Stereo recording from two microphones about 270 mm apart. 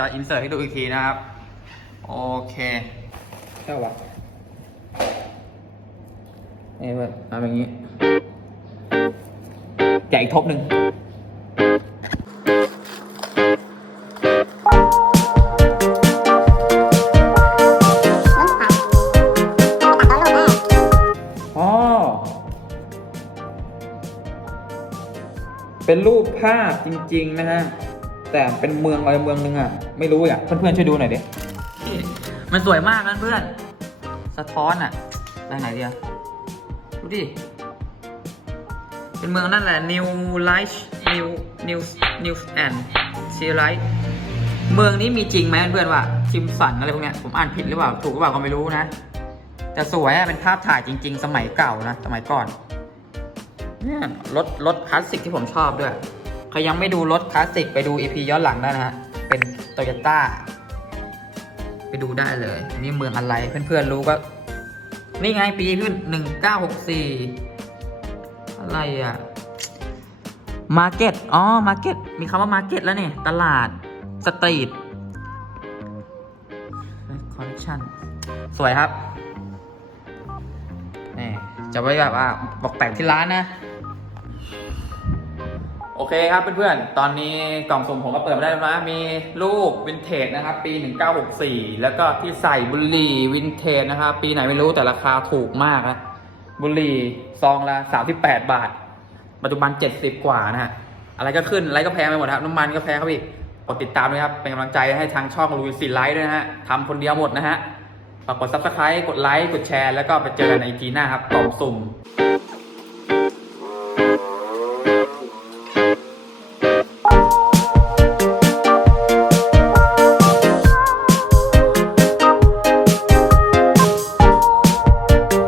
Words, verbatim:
อินเสิร์ตให้ดูอีกทีนะครับโอเคเท่าไหร่นี่เพื่อนทำอย่างนี้แจกอีกทบหนึ่งเป็นรูปภาพจริงๆนะฮะแต่เป็นเมืองอะไรเมืองนึงอ่ะไม่รู้อ่ะเพื่อนๆช่วยดูหน่อยดิมันสวยมากนะเพื่อนสะท้อนอ่ะไปไหนดีอ่ะดูดิเป็นเมืองนั่นแหละ New Light New New New and Sea Light เมืองนี้มีจริงไหมเพื่อนๆว่าคิมสันอะไรพวกเนี้ยผมอ่านผิดหรือเปล่าถูกหรือเปล่าก็ไม่รู้นะแต่สวยอ่ะเป็นภาพถ่ายจริงๆสมัยเก่านะสมัยก่อนเนี่ยรถรถคลาสสิกที่ผมชอบด้วยใครยังไม่ดูรถคลาสสิกไปดู อี พี ย้อนหลังได้นะฮะเป็น Toyota ไปดูได้เลยนี่เมืองอะไรเพื่อนๆรู้ก็นี่ไงปีขึ้นหนึ่งเก้าหกสี่อะไรอ่ะ Market อ๋อ Market มีคำว่า Market แล้วนี่ตลาดสตรีทคอลเลคชั่นสวยครับนี่จะไว้แบบว่าบอกแต่งที่ร้านนะโอเคครับเพื่อนๆตอนนี้กล่องสุ่มผมก็เปิดมาได้แล้วนะมีรูปวินเทจนะครับปีหนึ่งเก้าหกสี่แล้วก็ที่ใส่บุหรี่วินเทจนะครับปีไหนไม่รู้แต่ราคาถูกมากนะบุหรี่ซองละสามสิบแปดบาทปัจจุบันเจ็ดสิบกว่านะฮะอะไรก็ขึ้นอะไรก็แพงไปหมดครับน้ำมันก็แพงครับพี่กดติดตามด้วยครับเป็นกำลังใจให้ทางช่องลุยสิไลท์ด้วยนะฮะทำคนเดียวหมดนะฮะฝากกด ซับสไครบ์ กดไลค์กดแชร์แล้วก็ไปเจอกันใน อี พี หน้าครับกล่องสุ่ม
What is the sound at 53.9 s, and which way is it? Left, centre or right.
Speech, centre.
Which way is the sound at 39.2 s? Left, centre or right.
Centre.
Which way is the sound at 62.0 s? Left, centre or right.
Centre.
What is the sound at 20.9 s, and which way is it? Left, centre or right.
Music, centre.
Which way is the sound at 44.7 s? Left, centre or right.
Centre.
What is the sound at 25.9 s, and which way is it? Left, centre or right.
Speech, centre.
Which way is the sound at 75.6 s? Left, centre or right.
Centre.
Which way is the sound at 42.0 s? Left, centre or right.
Centre.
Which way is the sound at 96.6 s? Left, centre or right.
Centre.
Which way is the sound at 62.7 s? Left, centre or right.
Centre.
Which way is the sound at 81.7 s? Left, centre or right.
Centre.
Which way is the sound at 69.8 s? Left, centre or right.
Centre.